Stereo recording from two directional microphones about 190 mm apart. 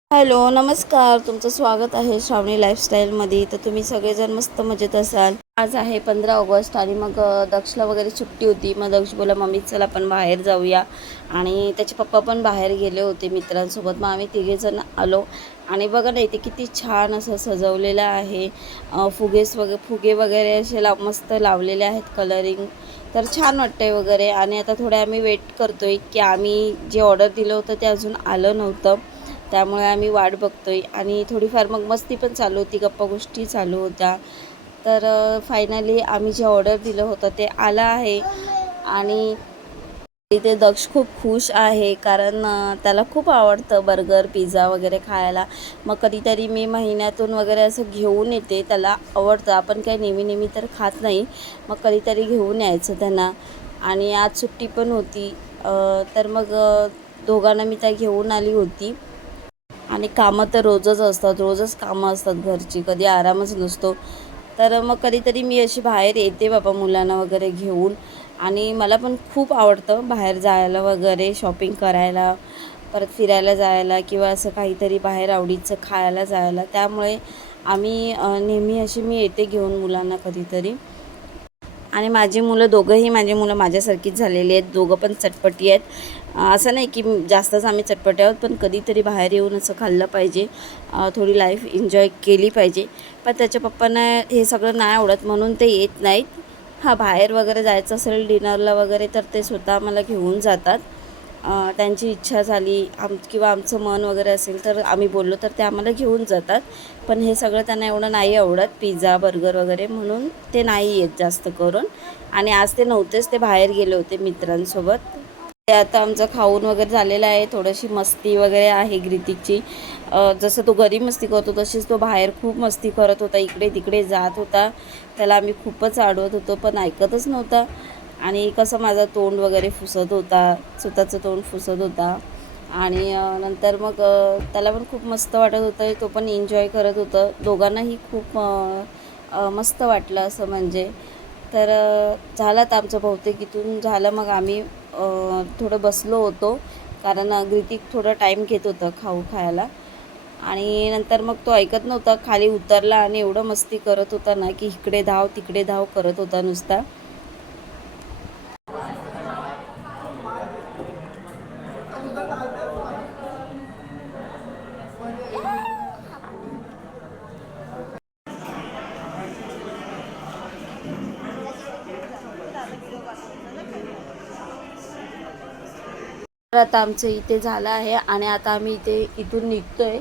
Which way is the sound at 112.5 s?
35° right (ahead or behind).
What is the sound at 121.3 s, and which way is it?
Speech, 30° right (ahead or behind).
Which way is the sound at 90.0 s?
35° right (ahead or behind).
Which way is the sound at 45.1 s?
30° right (ahead or behind).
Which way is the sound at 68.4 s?
25° right (ahead or behind).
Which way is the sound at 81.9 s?
35° right (ahead or behind).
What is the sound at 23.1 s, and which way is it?
A woman's voice, 25° right (ahead or behind).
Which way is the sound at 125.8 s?
30° right (ahead or behind).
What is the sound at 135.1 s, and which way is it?
Speech, 30° right (ahead or behind).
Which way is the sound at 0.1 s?
40° right (ahead or behind).